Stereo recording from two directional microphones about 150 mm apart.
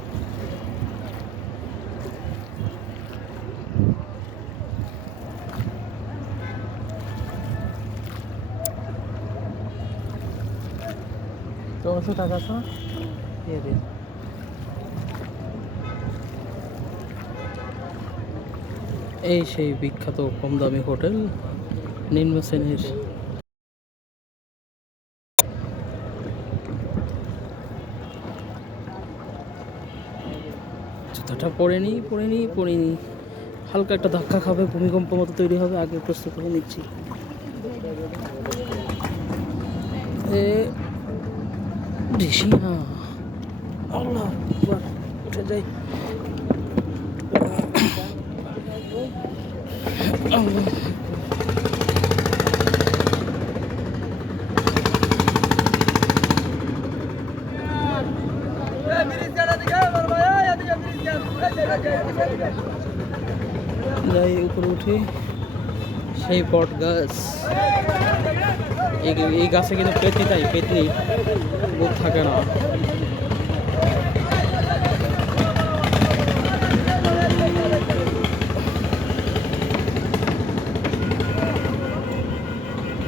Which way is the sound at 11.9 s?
35° left (ahead or behind).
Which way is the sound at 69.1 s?
35° left (ahead or behind).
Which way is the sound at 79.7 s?
10° left (ahead or behind).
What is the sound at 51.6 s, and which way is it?
Music, 10° left (ahead or behind).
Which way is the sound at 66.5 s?
35° left (ahead or behind).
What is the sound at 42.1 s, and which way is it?
Speech, 35° left (ahead or behind).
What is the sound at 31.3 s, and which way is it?
Speech, 40° left (ahead or behind).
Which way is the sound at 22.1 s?
45° left (ahead or behind).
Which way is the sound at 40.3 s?
30° left (ahead or behind).